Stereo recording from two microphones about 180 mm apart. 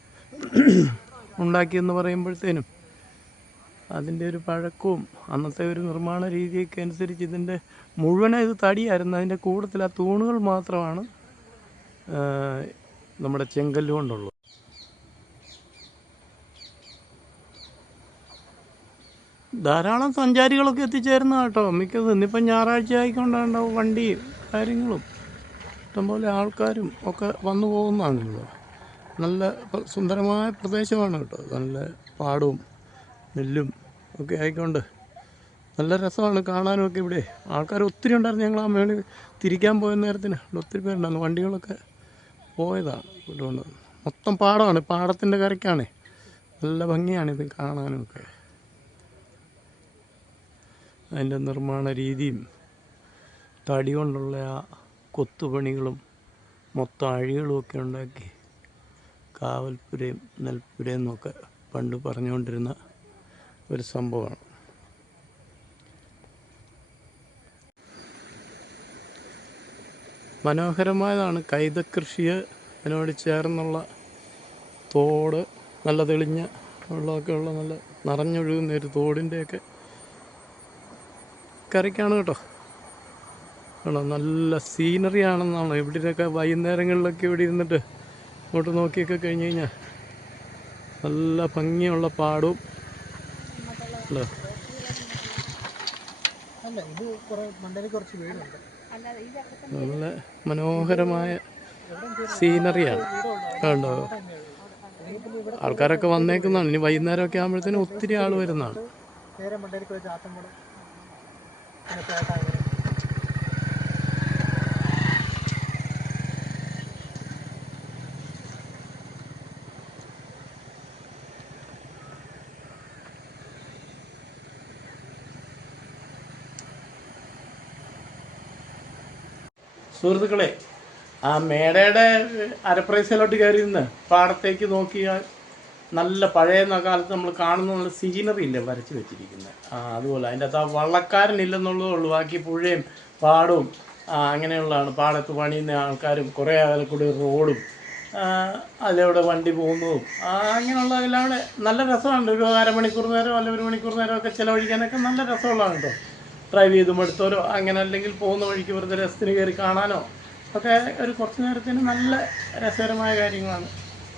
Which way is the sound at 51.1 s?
Centre (ahead or behind).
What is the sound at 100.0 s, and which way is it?
A man's voice, centre (ahead or behind).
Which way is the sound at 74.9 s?
5° left (ahead or behind).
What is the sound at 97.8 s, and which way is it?
Speech, 55° left (ahead or behind).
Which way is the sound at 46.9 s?
5° left (ahead or behind).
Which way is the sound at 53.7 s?
10° right (ahead or behind).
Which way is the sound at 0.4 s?
20° left (ahead or behind).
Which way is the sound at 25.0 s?
60° right (ahead or behind).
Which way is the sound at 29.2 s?
Centre (ahead or behind).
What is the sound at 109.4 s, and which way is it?
Speech, 10° left (ahead or behind).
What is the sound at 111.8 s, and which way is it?
Vehicle, 20° right (ahead or behind).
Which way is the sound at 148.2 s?
5° left (ahead or behind).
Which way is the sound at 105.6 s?
Centre (ahead or behind).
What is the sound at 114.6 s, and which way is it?
Vehicle, 20° left (ahead or behind).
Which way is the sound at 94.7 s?
50° left (ahead or behind).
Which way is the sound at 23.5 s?
5° right (ahead or behind).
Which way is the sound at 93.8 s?
60° left (ahead or behind).